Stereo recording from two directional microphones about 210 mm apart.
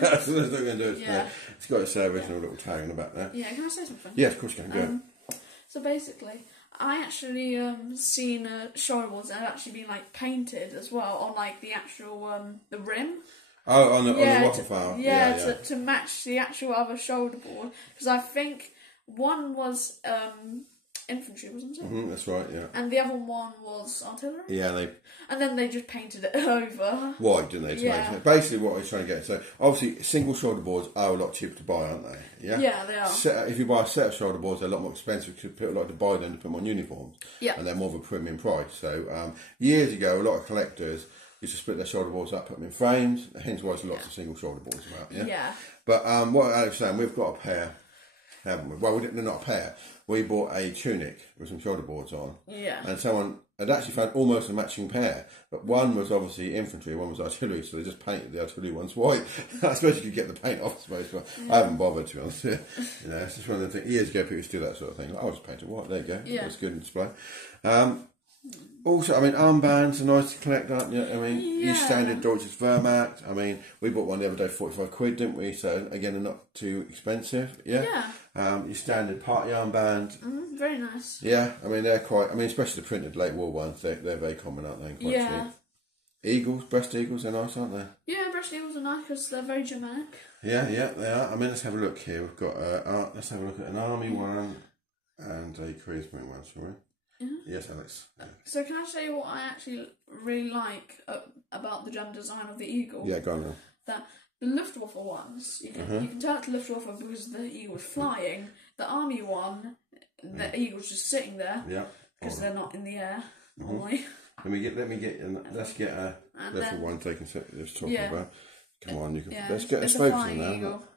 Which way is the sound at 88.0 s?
50° left (ahead or behind).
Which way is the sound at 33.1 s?
30° right (ahead or behind).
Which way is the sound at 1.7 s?
45° right (ahead or behind).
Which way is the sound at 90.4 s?
55° right (ahead or behind).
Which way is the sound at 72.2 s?
50° right (ahead or behind).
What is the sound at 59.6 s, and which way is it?
Speech, 40° right (ahead or behind).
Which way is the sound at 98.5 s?
55° left (ahead or behind).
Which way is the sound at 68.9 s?
55° right (ahead or behind).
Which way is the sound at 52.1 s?
30° right (ahead or behind).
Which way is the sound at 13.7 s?
50° right (ahead or behind).